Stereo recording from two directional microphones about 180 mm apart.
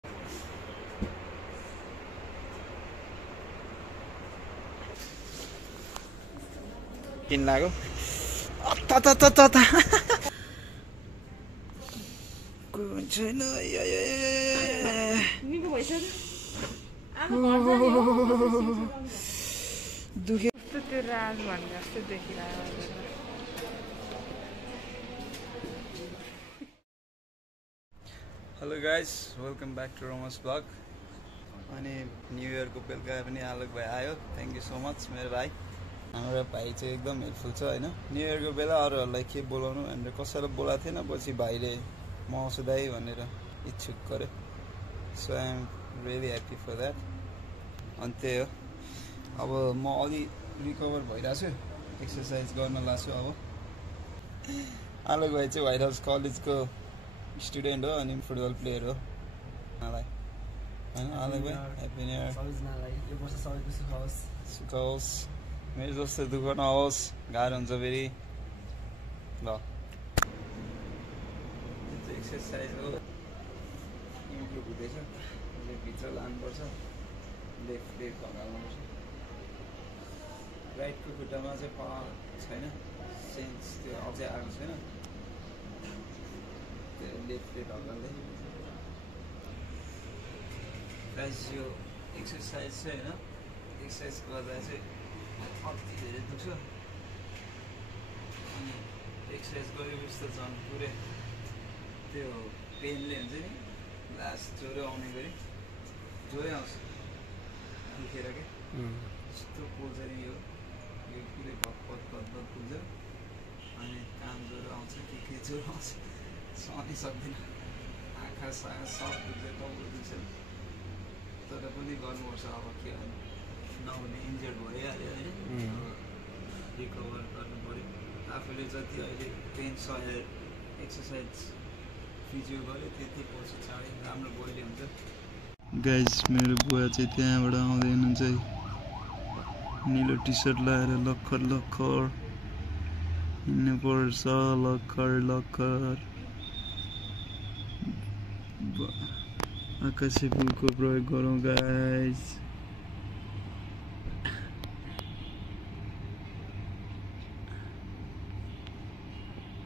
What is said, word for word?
किन लाग्यो अत्ता त त त कोही छैन निको भइसक्यो आमा घर जाने दुखे त त्यो राज भन्ने जस्तो देखिरहेको hello guys welcome back to rhombus blog अनि न्यू इयर को बेलुका पनि आलोक भाइ आयो थ्यांक यू सो मच मेरो भाइ हाम्रो भाइ चाहिँ एकदम हेल्पफुल छ हैन न्यू इयर को बेला अरूहरुलाई के बोलाउनु भनेर कसैलाई बोलाएको थिएन पछि भाइले म आउँछु दाइ भनेर इच्छुक गर्यो सो I am really happy for that अनि त्यही हो अब म अलि रिकभर भइराछु एक्सरसाइज गर्न लाग्छु अब आलोक भाइ चाहिँ व्हाइट हाउस कलेजको स्टुडेन्ट हो अनि फुटबल प्लेयर हो नालाई हैन आलोक भाइ ह्यापी न्यू इयर सबैजनालाई यो वर्ष सबैको सुख होस् सुख होस् मेरो जस्तो दुःख नहोस् गाह्रो हुन्छ फेरि ल एक्सरसाइज हो इम्प्रुभ हुँदैछ अहिले भित्र लानुपर्छ लेफ्ट लेग हराउनुपर्छ राइटको खुट्टामा चाहिँ पावर छैन सेन्स त्यो अझै आएको छैन त्यो लेफ्ट लेग हराउँदै गाइस यो एक्सरसाइज चाहिँ हैन एक्सरसाइज गर्दा चाहिँ अति धेरै दुख्छ अनि एक्सरसाइज गरेपछि त झन् पुरै त्यो पेनले हुन्छ नि लास्ट ज्वरो आउने गरी ज्वरै आउँछ दुखेर के यस्तो पोल्छ नि यो यो पुरै भत्पत भत्पत पुल्छ अनि कान ज्वरो आउँछ के के ज्वरो आउँछ सहनै सक्दैन आँखा साखा सब दुख्छ टाउको दुख्छ तर पनि गर्नुपर्छ अब के गर्नु नहुने इन्जर्ड भइहाल्यो होइन रिकभर गर्नु पऱ्यो आफूले जति अहिले पेन सहे एक्सरसाइज फिजियो गर्यो त्यति पछि चाँडै राम्रो बडी हुन्छ गाइज मेरो बुवा चाहिँ त्यहाँबाट आउँदै हुनुहुन्छ निलो टी सर्ट लगाएर लखर लखर हिँड्नु पर्छ लखर लखर आकाशे फुलको प्रयोग गरौँ गाइज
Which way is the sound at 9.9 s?
5° right (ahead or behind).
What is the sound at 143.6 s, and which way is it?
Mantra, 25° right (ahead or behind).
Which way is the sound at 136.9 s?
20° right (ahead or behind).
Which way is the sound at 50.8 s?
60° right (ahead or behind).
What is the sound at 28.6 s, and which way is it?
Speech, 5° left (ahead or behind).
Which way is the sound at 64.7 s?
30° right (ahead or behind).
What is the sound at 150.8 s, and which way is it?
Mantra, 30° right (ahead or behind).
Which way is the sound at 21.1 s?
10° left (ahead or behind).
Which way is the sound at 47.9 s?
5° left (ahead or behind).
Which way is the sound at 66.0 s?
Centre (ahead or behind).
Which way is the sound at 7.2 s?
5° right (ahead or behind).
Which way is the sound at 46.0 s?
15° right (ahead or behind).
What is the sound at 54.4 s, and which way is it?
Speech, 25° right (ahead or behind).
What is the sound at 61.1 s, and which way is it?
Speech, 30° right (ahead or behind).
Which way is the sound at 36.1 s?
25° right (ahead or behind).